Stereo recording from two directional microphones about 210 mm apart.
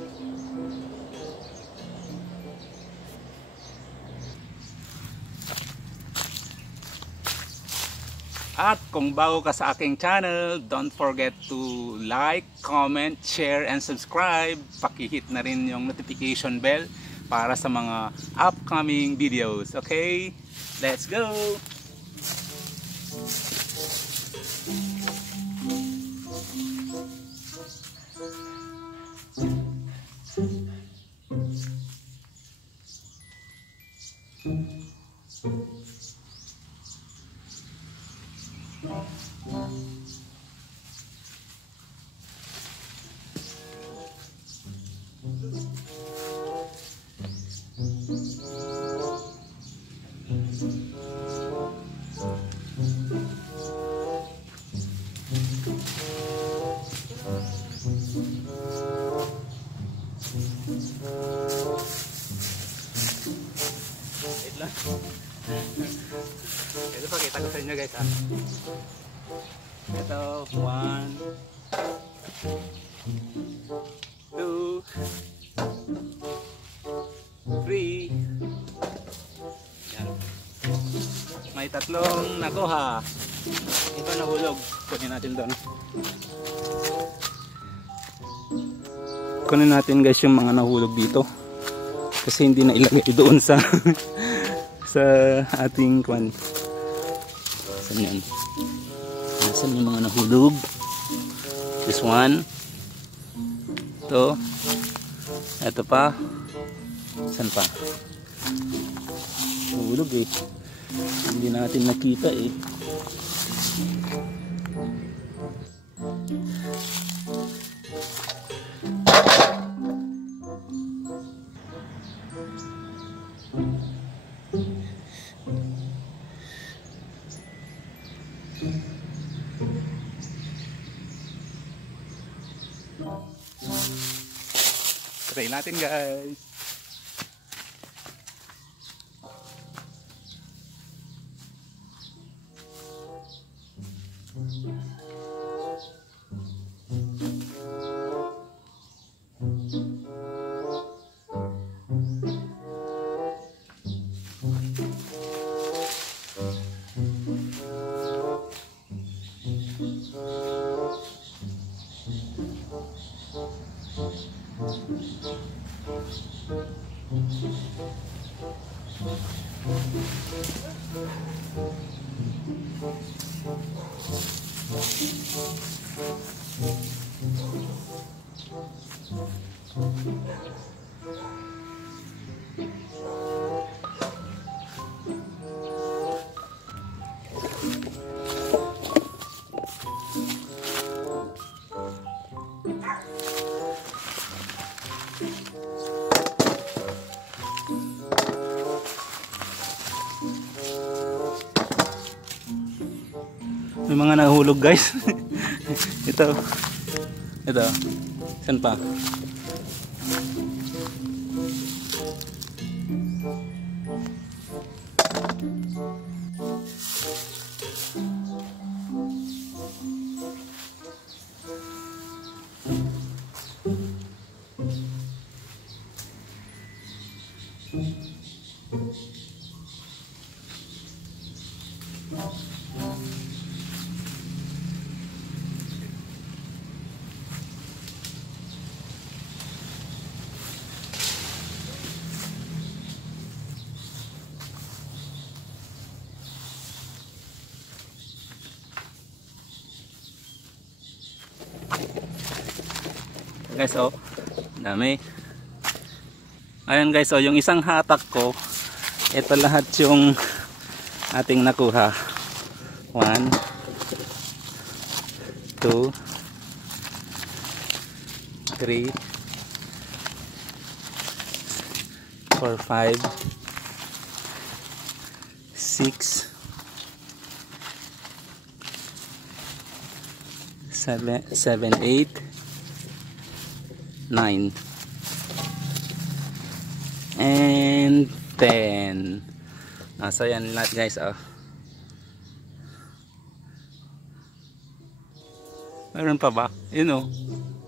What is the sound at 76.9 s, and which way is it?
Music, 5° right (ahead or behind).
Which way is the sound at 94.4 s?
5° left (ahead or behind).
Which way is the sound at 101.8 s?
Centre (ahead or behind).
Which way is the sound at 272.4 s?
10° right (ahead or behind).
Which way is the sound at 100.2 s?
10° left (ahead or behind).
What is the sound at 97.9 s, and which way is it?
Speech, 20° left (ahead or behind).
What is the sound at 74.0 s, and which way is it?
Music, 5° right (ahead or behind).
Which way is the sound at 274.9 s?
15° right (ahead or behind).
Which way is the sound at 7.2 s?
Centre (ahead or behind).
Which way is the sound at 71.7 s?
5° right (ahead or behind).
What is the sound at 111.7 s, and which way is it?
Speech, 20° left (ahead or behind).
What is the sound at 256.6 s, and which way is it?
Speech, 5° right (ahead or behind).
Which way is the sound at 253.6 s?
5° right (ahead or behind).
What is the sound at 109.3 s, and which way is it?
Music, 30° left (ahead or behind).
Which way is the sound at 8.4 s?
5° left (ahead or behind).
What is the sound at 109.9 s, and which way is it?
Speech, 20° left (ahead or behind).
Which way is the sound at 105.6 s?
Centre (ahead or behind).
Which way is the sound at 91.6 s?
5° left (ahead or behind).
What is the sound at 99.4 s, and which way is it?
Speech, 20° left (ahead or behind).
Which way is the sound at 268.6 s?
15° right (ahead or behind).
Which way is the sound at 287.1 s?
10° right (ahead or behind).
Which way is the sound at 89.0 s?
Centre (ahead or behind).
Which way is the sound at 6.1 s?
25° left (ahead or behind).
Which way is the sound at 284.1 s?
15° right (ahead or behind).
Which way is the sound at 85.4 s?
20° left (ahead or behind).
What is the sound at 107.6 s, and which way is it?
Speech, 25° left (ahead or behind).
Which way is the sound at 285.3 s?
25° right (ahead or behind).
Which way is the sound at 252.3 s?
Centre (ahead or behind).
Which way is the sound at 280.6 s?
10° right (ahead or behind).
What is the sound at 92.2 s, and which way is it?
Speech, 15° left (ahead or behind).